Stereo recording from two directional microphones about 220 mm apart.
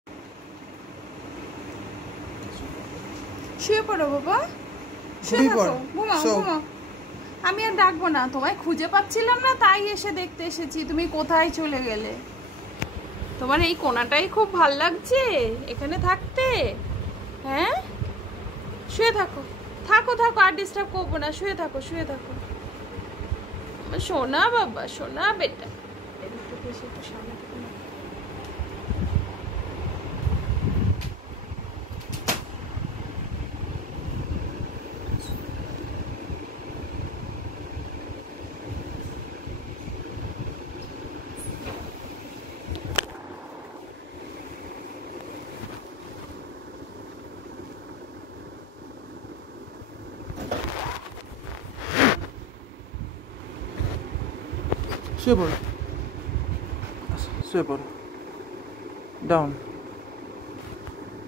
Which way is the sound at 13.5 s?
Centre (ahead or behind).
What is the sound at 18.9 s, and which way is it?
A woman's voice, centre (ahead or behind).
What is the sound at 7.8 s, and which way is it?
A woman's voice, 20° left (ahead or behind).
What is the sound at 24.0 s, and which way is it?
A woman's voice, centre (ahead or behind).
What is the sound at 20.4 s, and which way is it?
A woman's voice, centre (ahead or behind).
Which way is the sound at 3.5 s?
35° right (ahead or behind).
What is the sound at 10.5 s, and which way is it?
A woman's voice, 15° right (ahead or behind).